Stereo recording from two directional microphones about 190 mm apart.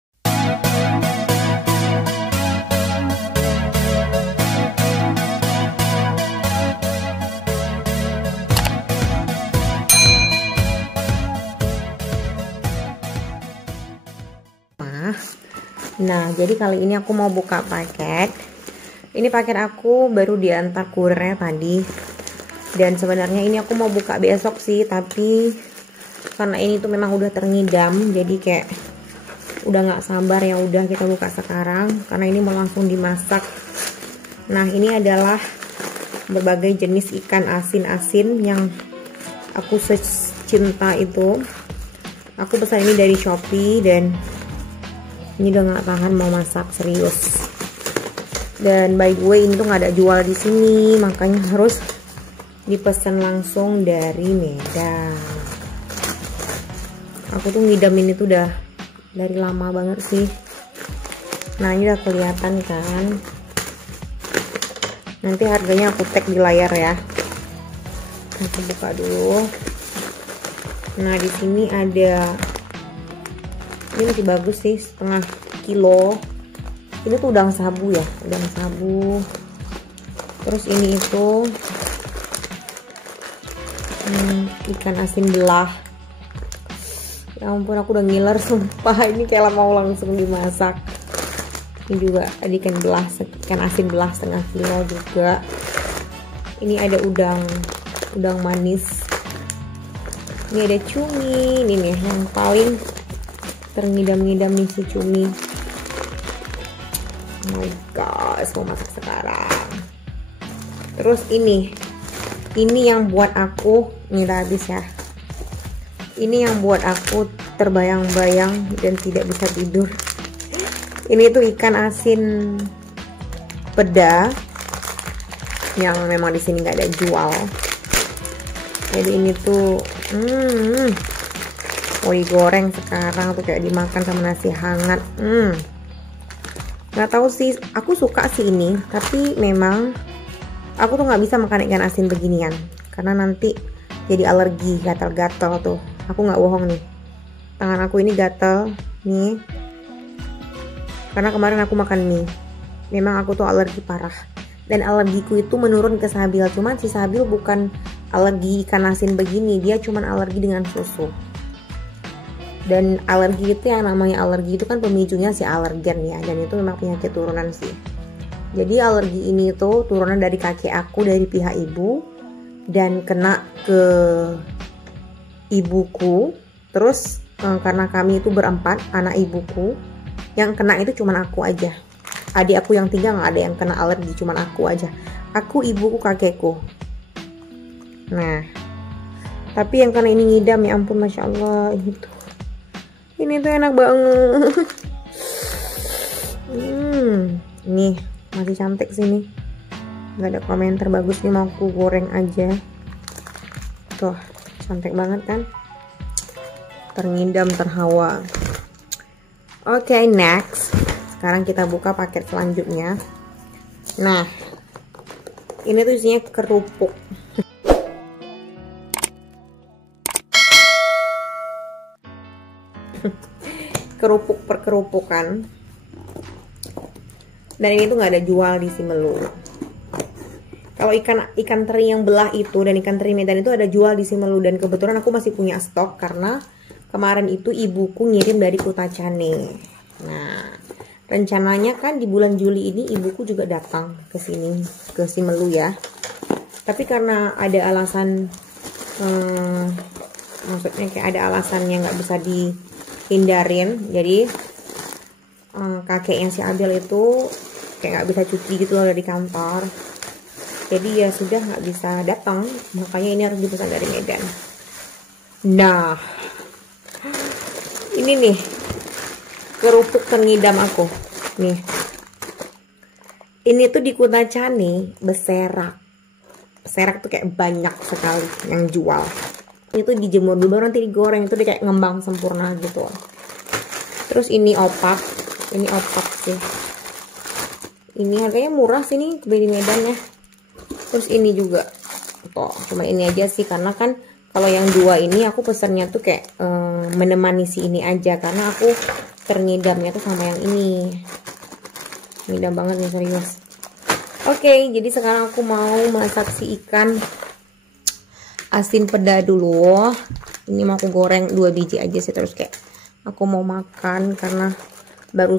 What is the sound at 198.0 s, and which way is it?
Music, centre (ahead or behind).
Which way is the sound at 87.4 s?
30° left (ahead or behind).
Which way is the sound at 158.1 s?
25° left (ahead or behind).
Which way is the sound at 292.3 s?
25° left (ahead or behind).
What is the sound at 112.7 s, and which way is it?
Speech, 25° left (ahead or behind).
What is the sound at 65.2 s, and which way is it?
Speech, 15° left (ahead or behind).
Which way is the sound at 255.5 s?
35° left (ahead or behind).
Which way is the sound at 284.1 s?
30° left (ahead or behind).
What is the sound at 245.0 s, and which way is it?
Speech, 25° left (ahead or behind).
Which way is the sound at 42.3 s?
40° left (ahead or behind).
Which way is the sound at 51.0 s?
20° left (ahead or behind).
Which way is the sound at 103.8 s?
30° left (ahead or behind).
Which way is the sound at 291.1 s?
40° left (ahead or behind).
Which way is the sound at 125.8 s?
15° left (ahead or behind).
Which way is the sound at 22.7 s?
10° left (ahead or behind).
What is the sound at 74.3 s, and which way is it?
Speech, 35° left (ahead or behind).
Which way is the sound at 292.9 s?
25° left (ahead or behind).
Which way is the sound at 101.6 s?
30° left (ahead or behind).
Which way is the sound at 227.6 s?
35° left (ahead or behind).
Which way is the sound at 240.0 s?
30° left (ahead or behind).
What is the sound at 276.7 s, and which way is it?
Speech, 35° left (ahead or behind).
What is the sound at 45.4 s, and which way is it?
Speech, 35° left (ahead or behind).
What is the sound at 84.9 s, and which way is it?
A woman's voice, 30° left (ahead or behind).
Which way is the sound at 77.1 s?
20° left (ahead or behind).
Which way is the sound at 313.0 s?
20° right (ahead or behind).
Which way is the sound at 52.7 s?
35° left (ahead or behind).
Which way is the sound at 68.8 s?
35° left (ahead or behind).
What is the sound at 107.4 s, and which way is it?
Speech, 25° left (ahead or behind).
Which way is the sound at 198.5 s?
20° left (ahead or behind).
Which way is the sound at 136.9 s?
15° left (ahead or behind).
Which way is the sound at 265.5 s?
30° left (ahead or behind).